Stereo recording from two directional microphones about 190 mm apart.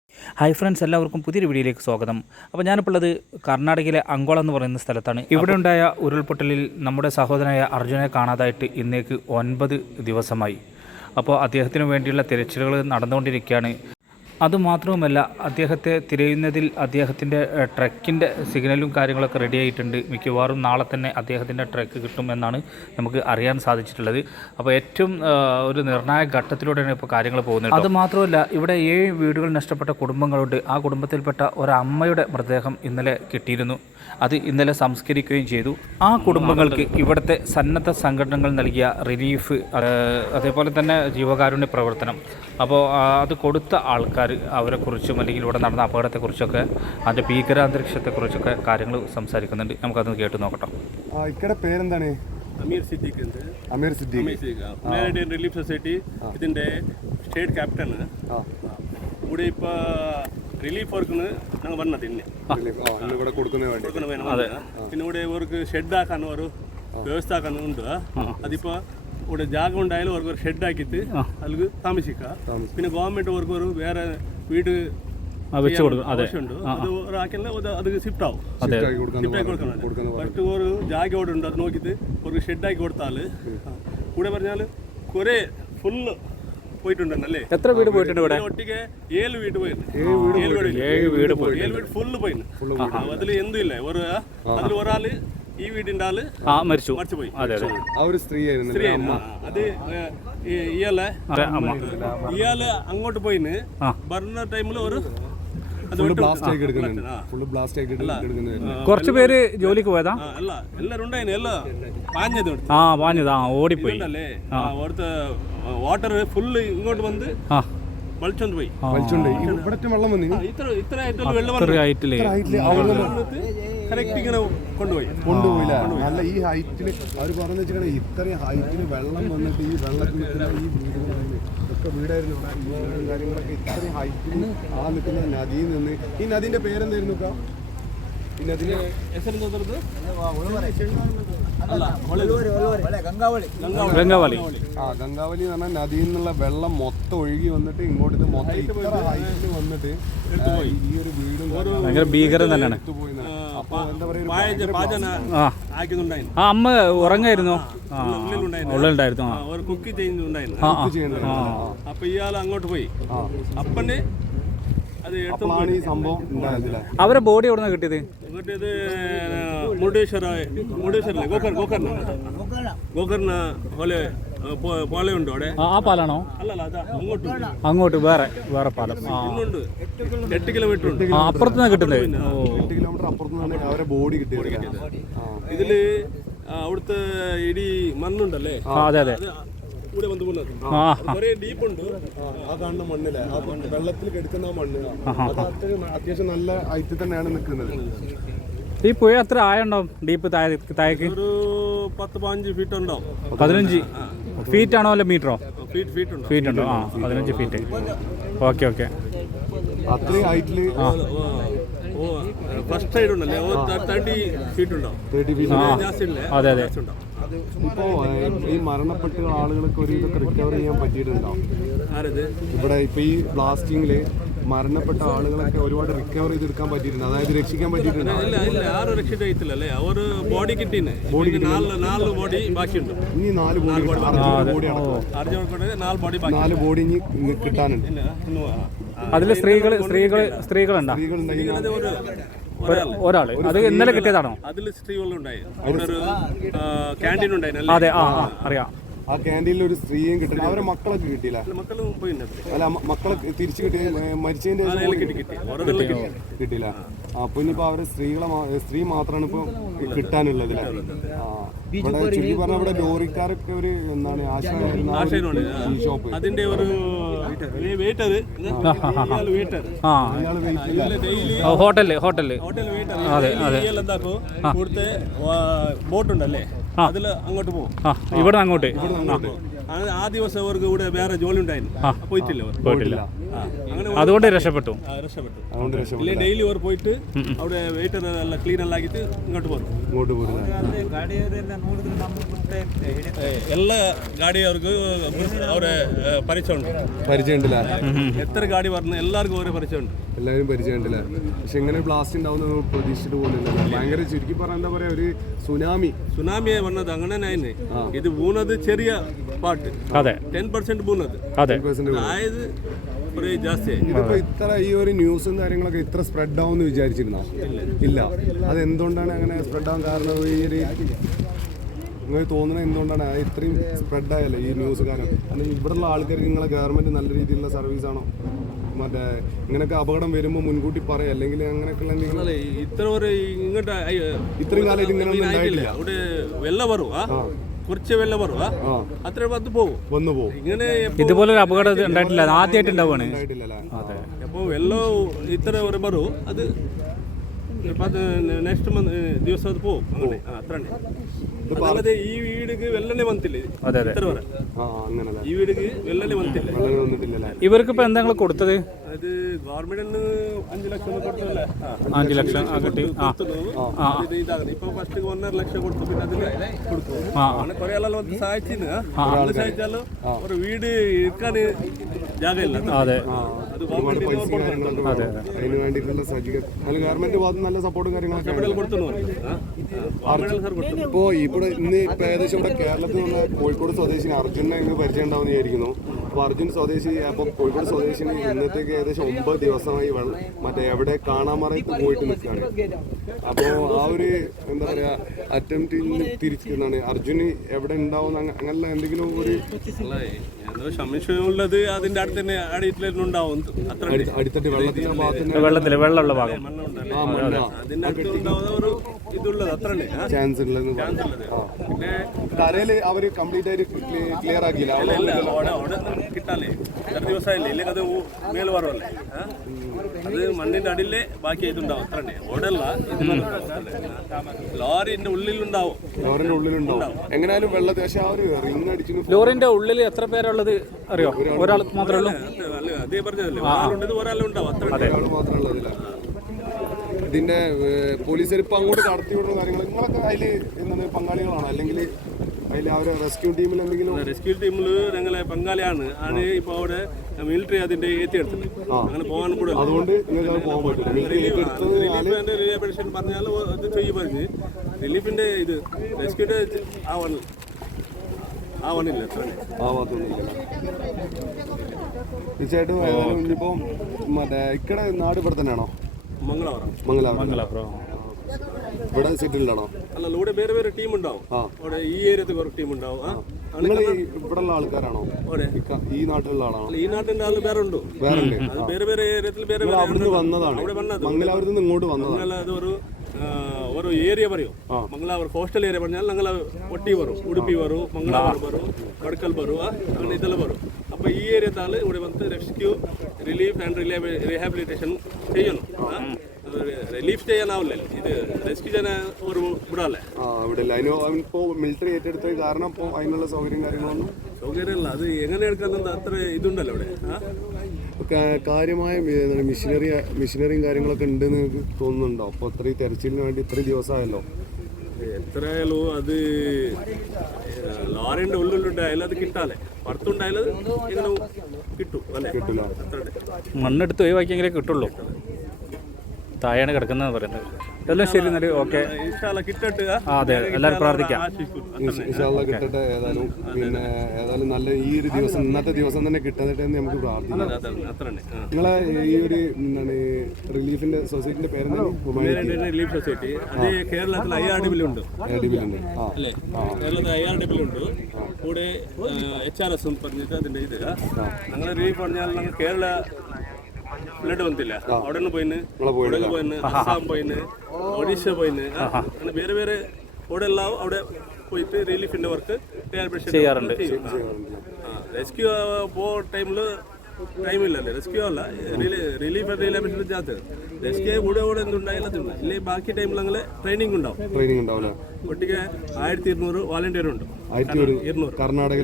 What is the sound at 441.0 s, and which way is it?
Speech, 40° right (ahead or behind).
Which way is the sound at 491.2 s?
5° left (ahead or behind).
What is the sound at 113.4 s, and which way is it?
Speech, centre (ahead or behind).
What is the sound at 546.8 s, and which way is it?
Speech, 30° left (ahead or behind).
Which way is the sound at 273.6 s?
25° left (ahead or behind).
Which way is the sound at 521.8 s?
15° left (ahead or behind).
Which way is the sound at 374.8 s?
20° left (ahead or behind).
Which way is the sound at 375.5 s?
45° right (ahead or behind).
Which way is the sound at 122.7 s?
10° left (ahead or behind).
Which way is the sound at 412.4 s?
50° right (ahead or behind).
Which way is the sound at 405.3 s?
15° left (ahead or behind).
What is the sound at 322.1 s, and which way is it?
Speech, 50° right (ahead or behind).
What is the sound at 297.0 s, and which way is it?
Speech, 60° right (ahead or behind).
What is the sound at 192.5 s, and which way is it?
Speech, 40° left (ahead or behind).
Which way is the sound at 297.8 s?
10° right (ahead or behind).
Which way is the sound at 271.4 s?
Centre (ahead or behind).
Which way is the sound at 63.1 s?
70° right (ahead or behind).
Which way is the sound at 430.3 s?
10° left (ahead or behind).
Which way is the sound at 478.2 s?
5° left (ahead or behind).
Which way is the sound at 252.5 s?
40° right (ahead or behind).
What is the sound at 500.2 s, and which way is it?
Speech, 45° right (ahead or behind).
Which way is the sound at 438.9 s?
45° right (ahead or behind).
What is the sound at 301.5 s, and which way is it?
Speech, 55° right (ahead or behind).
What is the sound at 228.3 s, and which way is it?
Speech, 10° left (ahead or behind).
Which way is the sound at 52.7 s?
10° left (ahead or behind).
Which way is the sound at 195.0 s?
15° left (ahead or behind).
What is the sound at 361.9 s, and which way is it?
A man's voice, 20° left (ahead or behind).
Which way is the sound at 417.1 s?
10° left (ahead or behind).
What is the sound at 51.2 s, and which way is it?
Speech, 40° right (ahead or behind).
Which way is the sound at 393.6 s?
50° right (ahead or behind).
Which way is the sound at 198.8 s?
15° left (ahead or behind).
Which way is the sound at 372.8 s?
20° left (ahead or behind).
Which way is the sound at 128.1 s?
35° right (ahead or behind).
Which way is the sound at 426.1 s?
45° right (ahead or behind).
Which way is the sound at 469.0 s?
45° right (ahead or behind).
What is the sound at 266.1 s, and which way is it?
Speech, centre (ahead or behind).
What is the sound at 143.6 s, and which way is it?
Speech, 15° left (ahead or behind).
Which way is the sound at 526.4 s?
Centre (ahead or behind).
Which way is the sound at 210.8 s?
20° left (ahead or behind).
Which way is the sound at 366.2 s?
55° left (ahead or behind).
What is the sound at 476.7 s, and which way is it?
Speech, 15° left (ahead or behind).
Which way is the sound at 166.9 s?
15° left (ahead or behind).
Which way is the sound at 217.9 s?
30° right (ahead or behind).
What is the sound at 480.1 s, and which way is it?
Speech, 40° right (ahead or behind).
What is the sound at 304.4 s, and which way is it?
Speech, 50° right (ahead or behind).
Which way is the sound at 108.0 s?
Centre (ahead or behind).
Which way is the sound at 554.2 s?
10° left (ahead or behind).